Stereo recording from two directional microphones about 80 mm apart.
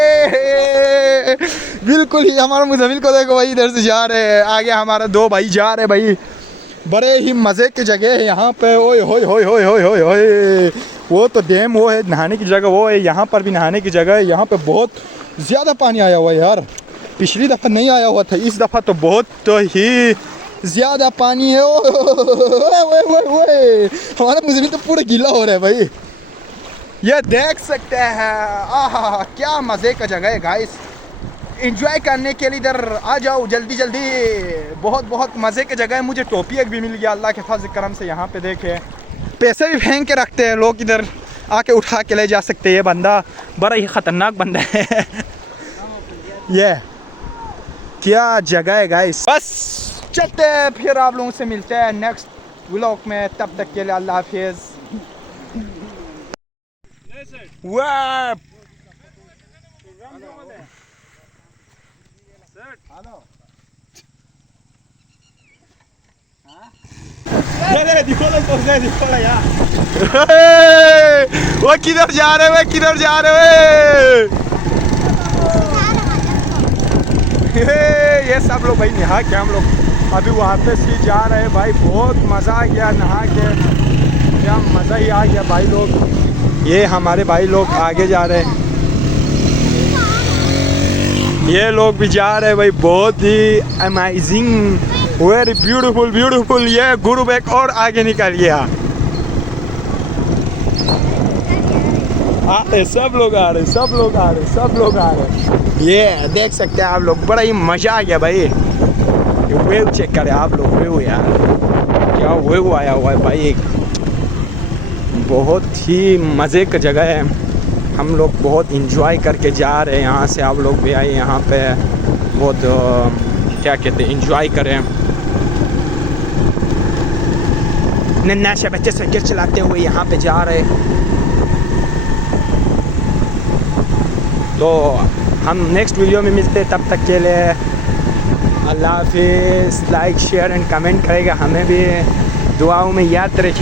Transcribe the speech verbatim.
बिल्कुल ही हमारा मुज़म्मिल को देखो भाई, इधर से जा रहे हैं, आगे हमारे दो भाई जा रहे भाई। बड़े ही मज़े की जगह है यहाँ पे। ओए होए होए होए होए होए होए, वो तो डैम वो है, नहाने की जगह वो है, यहाँ पर भी नहाने की जगह है। यहाँ पे बहुत ज़्यादा पानी आया हुआ है यार, पिछली दफ़ा नहीं आया हुआ था, इस दफ़ा तो बहुत तो ही ज़्यादा पानी है। ओए ओए ओए, हमारा मुझे तो पूरा गीला हो रहा है भाई, ये देख सकते हैं। आहा क्या मज़े का जगह है गाइस, एंजॉय करने के लिए इधर आ जाओ जल्दी जल्दी, बहुत बहुत मज़े की जगह है। मुझे टोपी एक भी मिल गया अल्लाह के फज़ल करम से। यहाँ पे देखे पैसे भी फेंक के रखते हैं लोग, इधर आके उठा के ले जा सकते हैं। ये बंदा बड़ा ही ख़तरनाक बंदा है। ये क्या जगह है गाइस। बस चलते हैं, फिर आप लोगों से मिलते हैं नेक्स्ट व्लॉग में, तब तक के लिए अल्लाह हाफिज़। वाह वो किधर जा रहे हैं, किधर जा रहे हैं? ये सब लोग भाई नहा के, हम लोग अभी वहाँ पे से जा रहे हैं भाई। बहुत मज़ा आ गया नहा के, क्या मज़ा ही आ गया भाई लोग। ये हमारे भाई लोग आगे जा रहे हैं, ये लोग भी जा रहे हैं भाई। बहुत ही अमेजिंग, वेरी ब्यूटीफुल ब्यूटीफुल। ये ग्रुप एक और आगे निकल गया, आ रहे सब लोग, आ रहे सब लोग, आ रहे सब लोग आ रहे। ये देख सकते हैं आप लोग, बड़ा ही मज़ा आ गया भाई। वेव चेक करें आप लोग, वेव यार क्या वेव आया हुआ है भाई, बहुत ही मज़े की जगह है। हम लोग बहुत इंजॉय करके जा रहे हैं यहाँ से, आप लोग भी आए यहाँ पे, बहुत क्या कहते हैं इंजॉय करें। नन्हा से बच्चे साइकिल चलाते हुए यहाँ पे जा रहे, तो हम नेक्स्ट वीडियो में मिलते हैं। तब तक के लिए अल्लाह हाफिज़। लाइक शेयर एंड कमेंट करेगा, हमें भी दुआओं में याद रखिए।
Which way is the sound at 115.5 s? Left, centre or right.
Right.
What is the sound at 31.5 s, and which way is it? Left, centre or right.
Speech, centre.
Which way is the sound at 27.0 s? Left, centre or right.
Centre.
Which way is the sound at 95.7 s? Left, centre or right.
Centre.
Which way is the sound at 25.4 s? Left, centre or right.
Right.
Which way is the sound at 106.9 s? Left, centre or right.
Right.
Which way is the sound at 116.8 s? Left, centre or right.
Right.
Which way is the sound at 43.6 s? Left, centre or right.
Left.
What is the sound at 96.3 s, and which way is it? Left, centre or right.
Speech, centre.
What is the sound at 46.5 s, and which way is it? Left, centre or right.
Speech, right.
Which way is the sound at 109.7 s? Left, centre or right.
Right.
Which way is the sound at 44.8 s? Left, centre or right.
Centre.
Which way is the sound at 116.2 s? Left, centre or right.
Centre.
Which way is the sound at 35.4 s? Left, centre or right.
Centre.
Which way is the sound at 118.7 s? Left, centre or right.
Right.